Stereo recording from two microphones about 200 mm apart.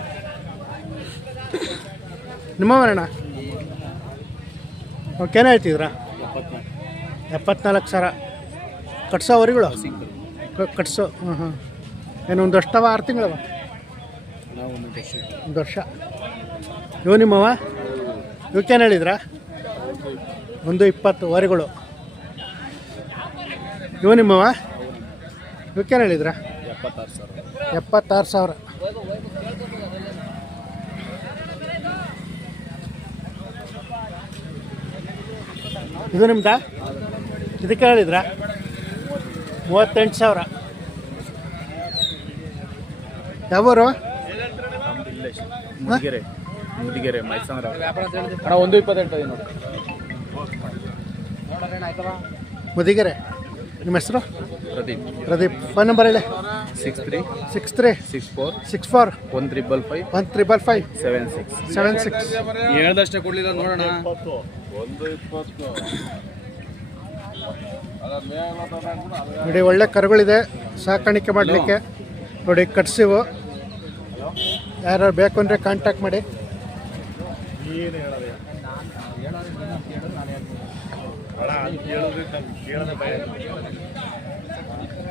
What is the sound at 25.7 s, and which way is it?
Speech, centre (ahead or behind).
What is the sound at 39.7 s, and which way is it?
Speech, 5° right (ahead or behind).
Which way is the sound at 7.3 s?
Centre (ahead or behind).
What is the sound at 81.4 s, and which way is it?
Speech, 50° left (ahead or behind).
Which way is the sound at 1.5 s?
Centre (ahead or behind).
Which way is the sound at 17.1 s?
15° right (ahead or behind).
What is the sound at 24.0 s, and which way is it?
Speech, 10° right (ahead or behind).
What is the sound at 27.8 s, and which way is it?
Speech, 15° left (ahead or behind).